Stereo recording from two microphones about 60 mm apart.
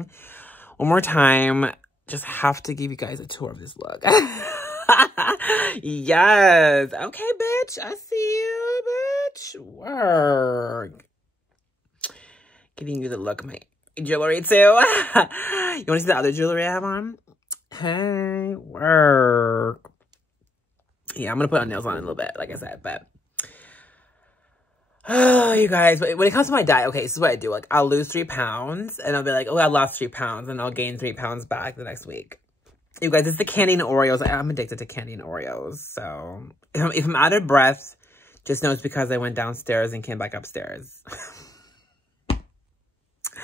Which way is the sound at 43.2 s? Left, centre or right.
Left.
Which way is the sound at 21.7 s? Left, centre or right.
Left.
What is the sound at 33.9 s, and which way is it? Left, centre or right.
Speech, left.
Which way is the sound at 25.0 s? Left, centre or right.
Left.